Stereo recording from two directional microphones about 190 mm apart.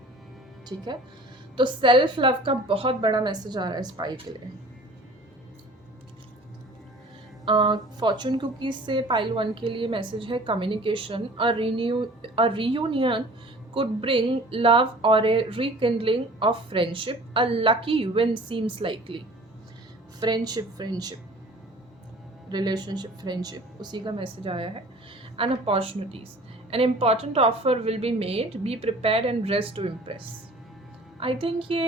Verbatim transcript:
ठीक है, तो सेल्फ लव का बहुत बड़ा मैसेज आ रहा है स्पाई के लिए। फॉर्चून कुकीज से पाइल वन के लिए मैसेज है communication, a renew a reunion could bring love or a rekindling of friendship. A lucky win seems likely. Friendship, friendship, relationship, friendship, उसी का मैसेज आया है। And opportunities. An important offer will be made. Be prepared and dressed to impress. I think ये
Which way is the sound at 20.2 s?
20° right (ahead or behind).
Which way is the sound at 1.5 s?
25° right (ahead or behind).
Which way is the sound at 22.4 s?
20° right (ahead or behind).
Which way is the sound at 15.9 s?
30° right (ahead or behind).